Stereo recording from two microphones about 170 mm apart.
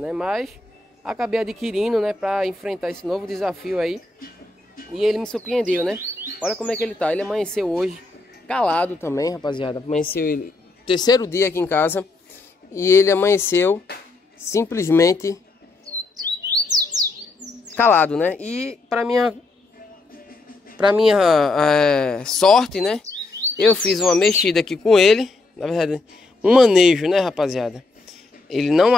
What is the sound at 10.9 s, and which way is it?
Speech, 25° left (ahead or behind).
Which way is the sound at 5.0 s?
Centre (ahead or behind).